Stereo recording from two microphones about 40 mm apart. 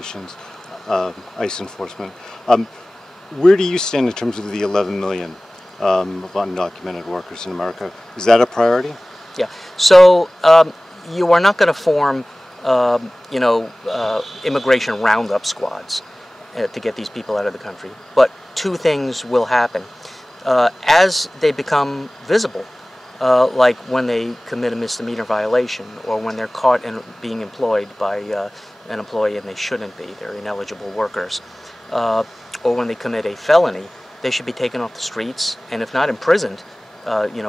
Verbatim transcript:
Uh, ICE enforcement. Um, where do you stand in terms of the eleven million um, of undocumented workers in America? Is that a priority? Yeah. So um, you are not going to form, um, you know, uh, immigration roundup squads uh, to get these people out of the country. But two things will happen uh, as they become visible. Uh, like when they commit a misdemeanor violation, or when they're caught in being employed by uh, an employee and they shouldn't be, they're ineligible workers, uh, or when they commit a felony, they should be taken off the streets, and if not imprisoned, uh, you know,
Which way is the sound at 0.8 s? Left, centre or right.
Centre.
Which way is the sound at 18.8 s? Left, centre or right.
Centre.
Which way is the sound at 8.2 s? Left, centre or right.
Centre.